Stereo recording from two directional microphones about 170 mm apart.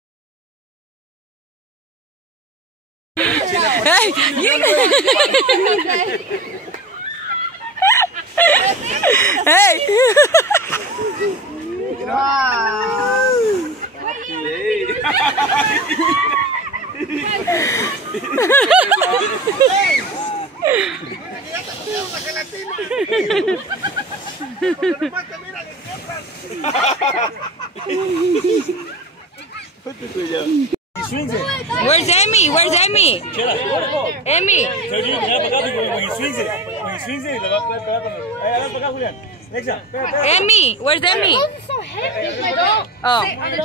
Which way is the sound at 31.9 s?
40° left (ahead or behind).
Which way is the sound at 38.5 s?
50° left (ahead or behind).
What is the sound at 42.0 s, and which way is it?
Speech, 90° left.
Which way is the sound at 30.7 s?
25° right (ahead or behind).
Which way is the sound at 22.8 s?
Centre (ahead or behind).